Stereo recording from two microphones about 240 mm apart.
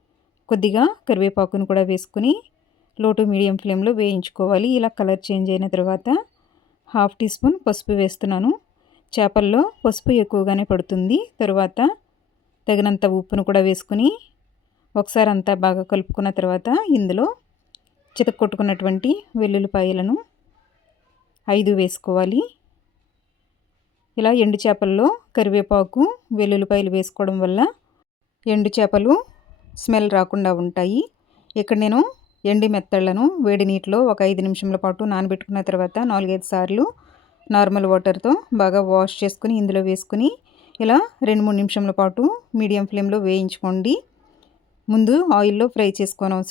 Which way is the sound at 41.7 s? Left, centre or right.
Left.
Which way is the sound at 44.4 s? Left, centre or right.
Centre.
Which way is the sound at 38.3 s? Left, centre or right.
Centre.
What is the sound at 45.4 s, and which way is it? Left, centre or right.
Speech, left.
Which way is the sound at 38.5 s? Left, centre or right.
Left.